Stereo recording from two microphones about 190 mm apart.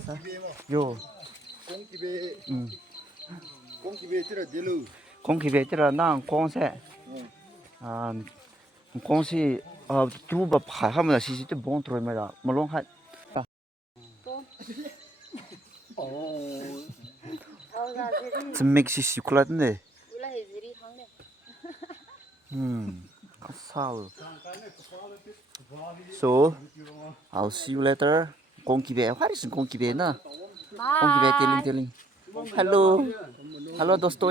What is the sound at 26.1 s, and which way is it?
Speech, 15° right (ahead or behind).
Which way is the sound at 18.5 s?
15° right (ahead or behind).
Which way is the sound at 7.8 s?
10° right (ahead or behind).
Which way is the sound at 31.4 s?
25° right (ahead or behind).